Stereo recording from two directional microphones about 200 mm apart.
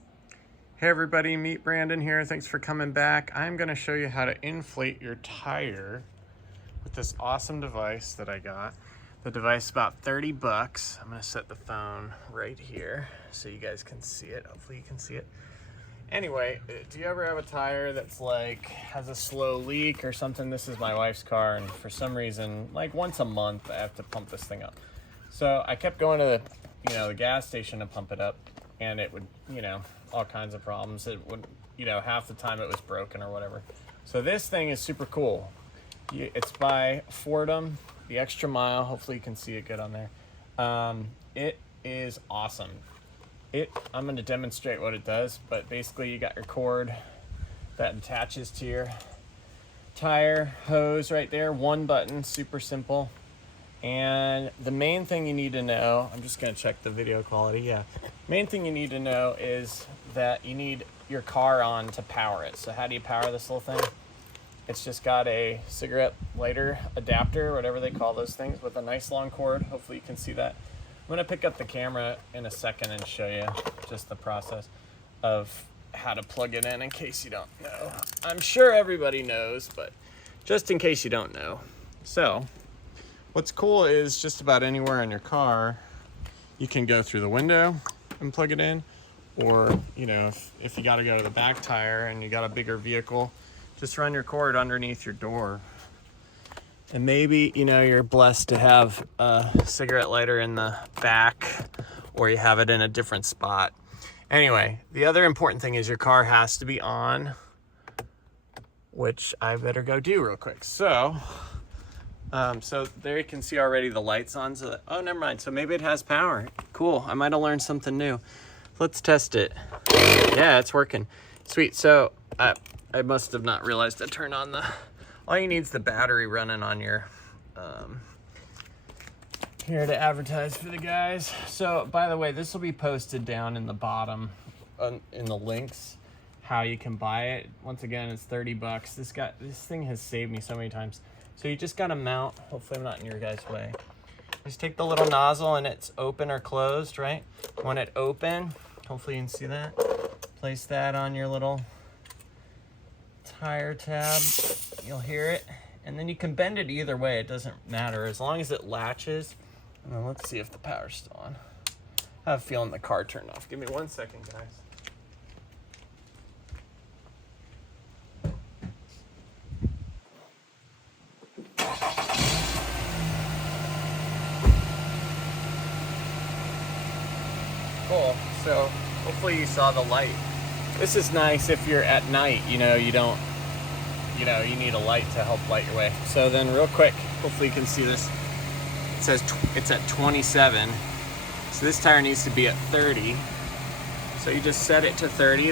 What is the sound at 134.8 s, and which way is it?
Speech, 20° left (ahead or behind).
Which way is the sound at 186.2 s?
30° left (ahead or behind).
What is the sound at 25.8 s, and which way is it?
Speech, 30° left (ahead or behind).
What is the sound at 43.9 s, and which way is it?
Speech, 15° left (ahead or behind).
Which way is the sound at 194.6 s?
25° left (ahead or behind).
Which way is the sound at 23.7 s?
25° left (ahead or behind).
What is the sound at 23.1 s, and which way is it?
Speech, 5° left (ahead or behind).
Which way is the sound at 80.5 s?
5° left (ahead or behind).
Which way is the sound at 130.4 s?
5° left (ahead or behind).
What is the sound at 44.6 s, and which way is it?
Speech, 20° left (ahead or behind).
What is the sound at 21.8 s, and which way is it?
Speech, 25° left (ahead or behind).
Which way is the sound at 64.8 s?
20° left (ahead or behind).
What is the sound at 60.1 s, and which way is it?
Speech, 10° left (ahead or behind).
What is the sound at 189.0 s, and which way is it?
Speech, 20° left (ahead or behind).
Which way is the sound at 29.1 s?
15° left (ahead or behind).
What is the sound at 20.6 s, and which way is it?
Speech, 5° left (ahead or behind).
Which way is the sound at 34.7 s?
25° left (ahead or behind).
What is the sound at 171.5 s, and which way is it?
Vehicle, centre (ahead or behind).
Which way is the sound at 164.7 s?
45° right (ahead or behind).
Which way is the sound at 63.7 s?
5° left (ahead or behind).